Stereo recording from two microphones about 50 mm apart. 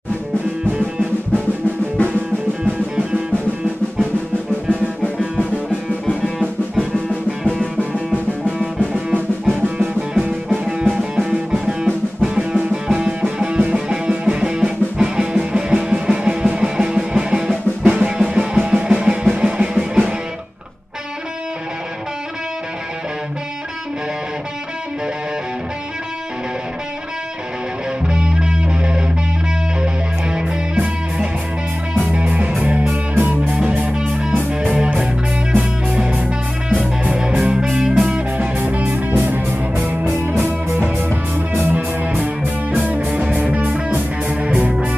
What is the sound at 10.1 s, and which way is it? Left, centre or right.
Music, centre.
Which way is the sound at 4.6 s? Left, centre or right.
Centre.